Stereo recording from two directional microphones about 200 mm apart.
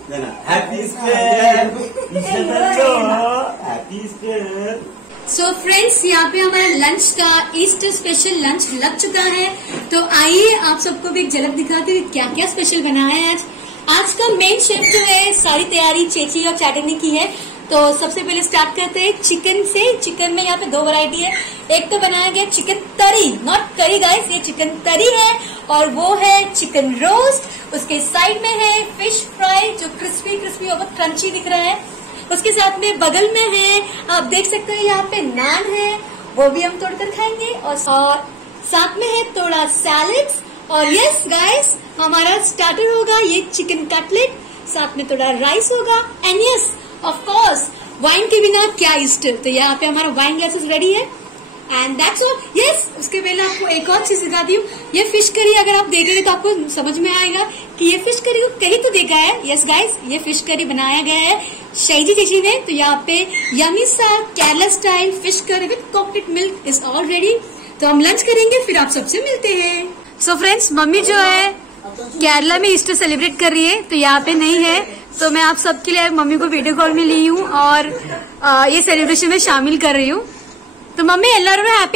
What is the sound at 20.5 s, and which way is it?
A woman's voice, 30° left (ahead or behind).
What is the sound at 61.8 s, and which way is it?
A woman's voice, 40° left (ahead or behind).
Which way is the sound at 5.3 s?
45° left (ahead or behind).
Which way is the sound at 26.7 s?
15° left (ahead or behind).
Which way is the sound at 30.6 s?
20° left (ahead or behind).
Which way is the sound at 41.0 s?
40° left (ahead or behind).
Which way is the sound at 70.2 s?
5° left (ahead or behind).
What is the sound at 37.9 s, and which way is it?
A woman's voice, 35° left (ahead or behind).